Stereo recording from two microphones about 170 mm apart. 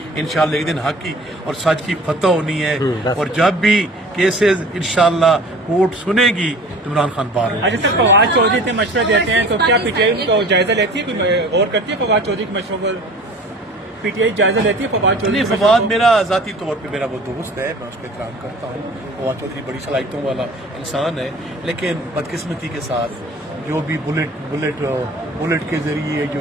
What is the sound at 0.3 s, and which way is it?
A man's voice, centre (ahead or behind).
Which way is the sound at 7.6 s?
90° right.